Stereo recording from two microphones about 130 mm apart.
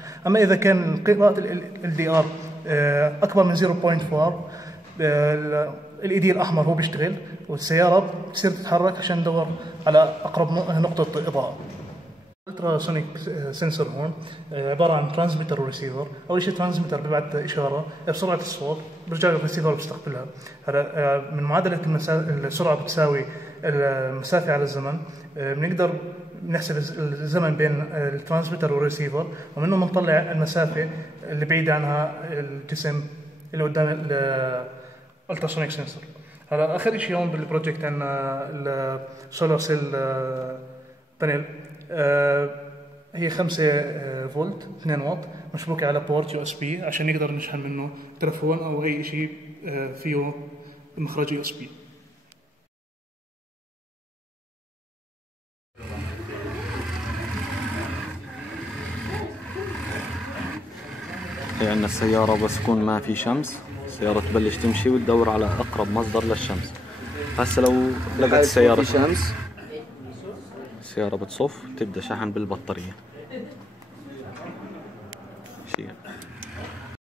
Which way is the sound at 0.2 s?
25° right (ahead or behind).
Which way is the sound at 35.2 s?
15° right (ahead or behind).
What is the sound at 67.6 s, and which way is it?
Speech, 5° right (ahead or behind).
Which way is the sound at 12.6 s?
30° right (ahead or behind).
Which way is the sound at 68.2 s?
25° right (ahead or behind).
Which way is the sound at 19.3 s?
20° right (ahead or behind).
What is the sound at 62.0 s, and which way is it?
Speech, 25° left (ahead or behind).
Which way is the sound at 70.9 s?
5° left (ahead or behind).